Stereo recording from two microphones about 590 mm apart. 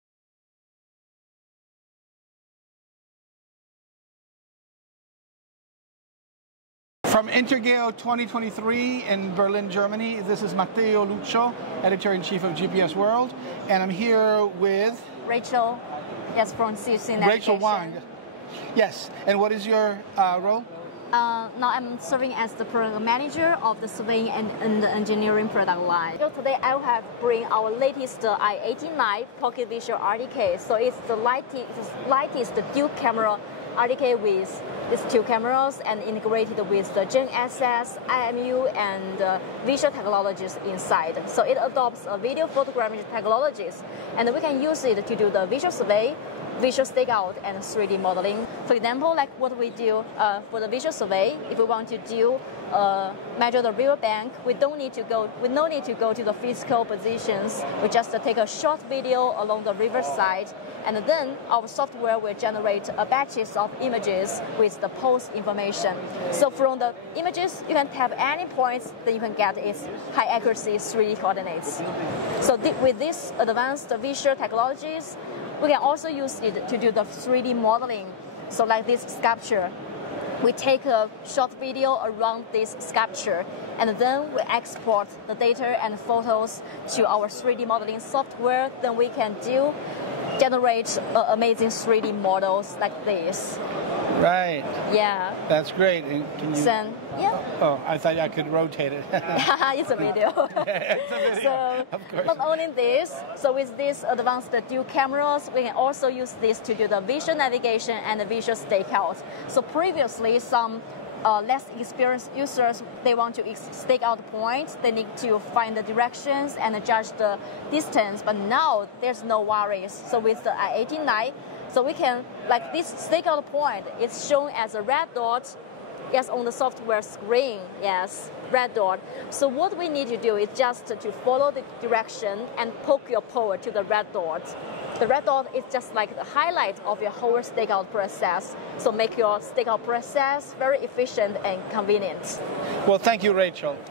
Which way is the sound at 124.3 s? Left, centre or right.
Left.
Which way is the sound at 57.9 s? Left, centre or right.
Left.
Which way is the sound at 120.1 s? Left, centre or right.
Left.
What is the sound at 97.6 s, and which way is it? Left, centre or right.
A man's voice, right.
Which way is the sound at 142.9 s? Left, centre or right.
Right.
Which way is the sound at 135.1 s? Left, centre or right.
Left.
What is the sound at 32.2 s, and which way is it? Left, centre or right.
A woman's voice, left.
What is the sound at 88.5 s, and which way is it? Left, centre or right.
A woman's voice, left.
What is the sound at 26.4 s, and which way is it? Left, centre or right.
A woman's voice, left.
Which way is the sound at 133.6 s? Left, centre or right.
Left.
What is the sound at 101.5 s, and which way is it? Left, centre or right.
Speech, left.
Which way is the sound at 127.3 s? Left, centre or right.
Left.